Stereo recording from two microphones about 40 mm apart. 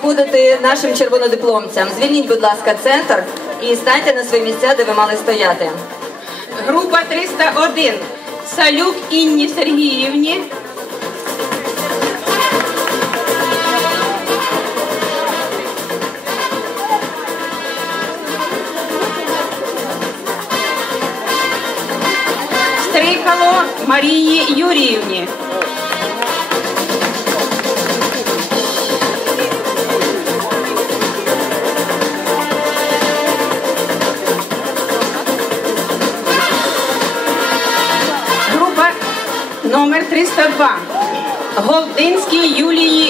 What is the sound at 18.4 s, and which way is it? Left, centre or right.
Music, centre.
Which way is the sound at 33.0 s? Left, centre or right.
Left.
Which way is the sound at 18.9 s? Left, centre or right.
Left.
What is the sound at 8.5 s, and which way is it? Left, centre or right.
A woman's voice, centre.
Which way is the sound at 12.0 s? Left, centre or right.
Left.